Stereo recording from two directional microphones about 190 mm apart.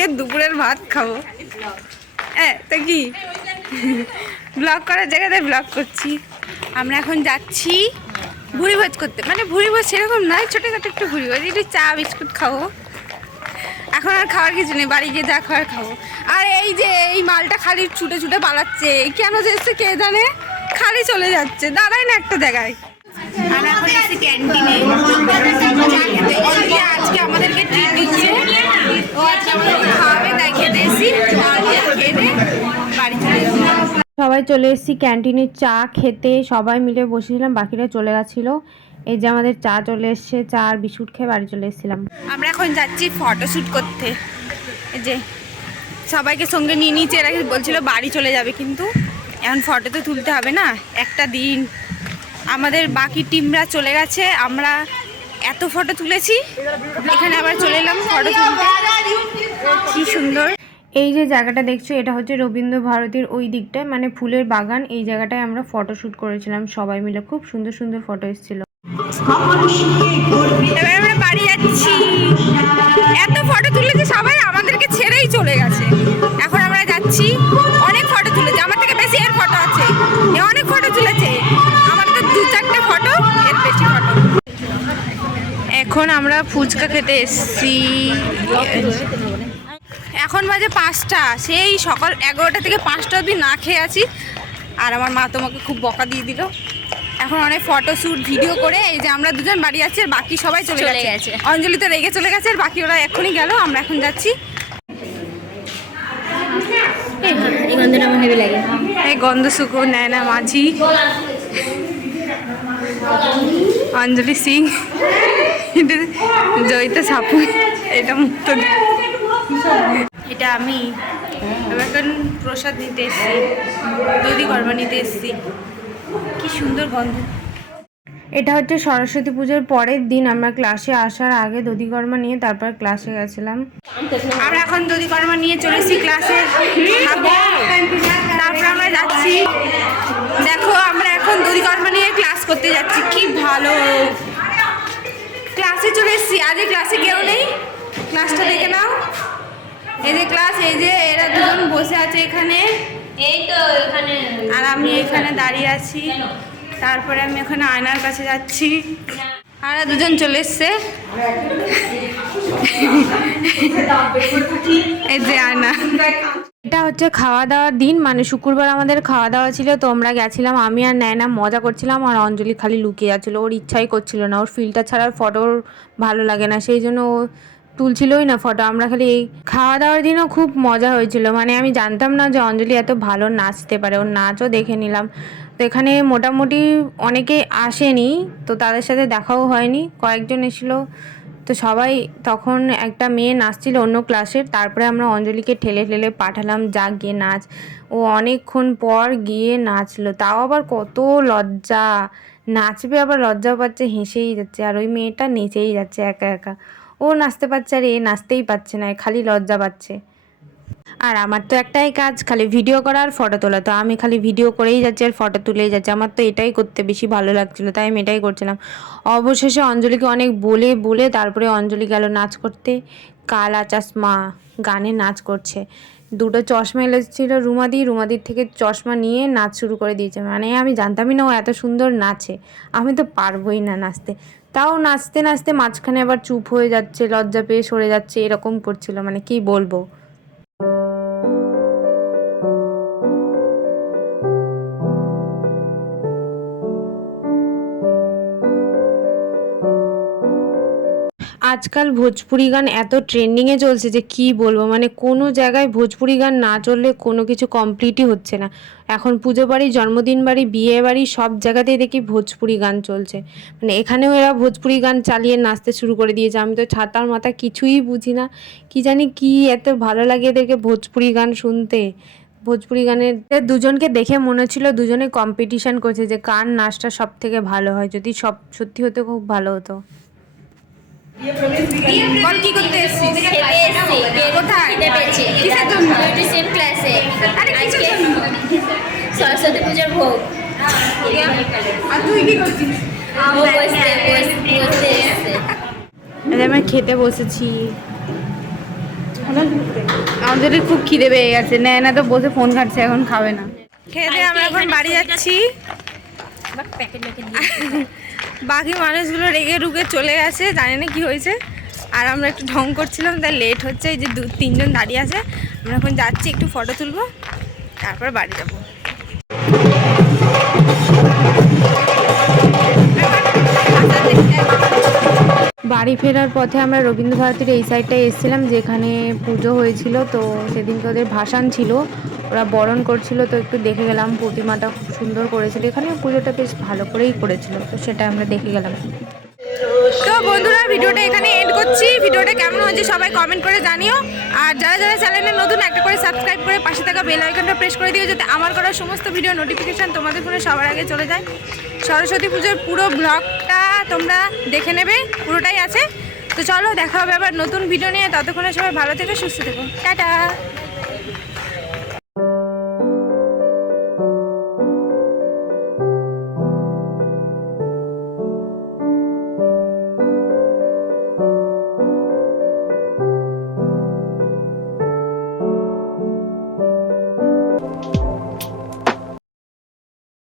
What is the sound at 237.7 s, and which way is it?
Speech, 20° right (ahead or behind).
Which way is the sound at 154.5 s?
5° left (ahead or behind).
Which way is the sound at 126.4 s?
Centre (ahead or behind).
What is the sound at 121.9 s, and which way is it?
A man's voice, centre (ahead or behind).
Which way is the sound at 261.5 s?
35° right (ahead or behind).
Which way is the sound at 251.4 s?
35° right (ahead or behind).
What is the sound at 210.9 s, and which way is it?
A woman's voice, 35° right (ahead or behind).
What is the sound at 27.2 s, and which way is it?
Chatter, 15° left (ahead or behind).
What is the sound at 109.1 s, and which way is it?
A woman's voice, 5° right (ahead or behind).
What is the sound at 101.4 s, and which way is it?
A woman's voice, 10° left (ahead or behind).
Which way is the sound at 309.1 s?
5° left (ahead or behind).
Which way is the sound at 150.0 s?
10° left (ahead or behind).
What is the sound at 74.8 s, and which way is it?
Music, centre (ahead or behind).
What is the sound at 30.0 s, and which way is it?
Chatter, 10° left (ahead or behind).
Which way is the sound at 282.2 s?
10° left (ahead or behind).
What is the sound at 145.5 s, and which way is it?
A woman's voice, 5° left (ahead or behind).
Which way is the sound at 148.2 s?
20° left (ahead or behind).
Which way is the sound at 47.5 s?
5° left (ahead or behind).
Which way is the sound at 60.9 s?
25° right (ahead or behind).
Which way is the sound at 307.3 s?
5° left (ahead or behind).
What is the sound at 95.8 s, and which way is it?
A woman's voice, 5° left (ahead or behind).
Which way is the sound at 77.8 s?
5° left (ahead or behind).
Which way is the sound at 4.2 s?
5° right (ahead or behind).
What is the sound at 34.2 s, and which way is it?
A woman's voice, 30° right (ahead or behind).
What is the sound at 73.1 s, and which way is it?
Music, 5° left (ahead or behind).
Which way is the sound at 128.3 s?
20° right (ahead or behind).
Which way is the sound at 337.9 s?
35° right (ahead or behind).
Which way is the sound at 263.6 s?
40° right (ahead or behind).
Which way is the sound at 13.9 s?
5° left (ahead or behind).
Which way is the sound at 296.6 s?
25° left (ahead or behind).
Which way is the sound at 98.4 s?
25° left (ahead or behind).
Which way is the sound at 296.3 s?
5° left (ahead or behind).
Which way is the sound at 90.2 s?
Centre (ahead or behind).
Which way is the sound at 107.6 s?
80° right.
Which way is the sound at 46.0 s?
10° left (ahead or behind).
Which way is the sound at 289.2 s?
15° right (ahead or behind).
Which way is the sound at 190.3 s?
25° right (ahead or behind).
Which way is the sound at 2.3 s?
5° left (ahead or behind).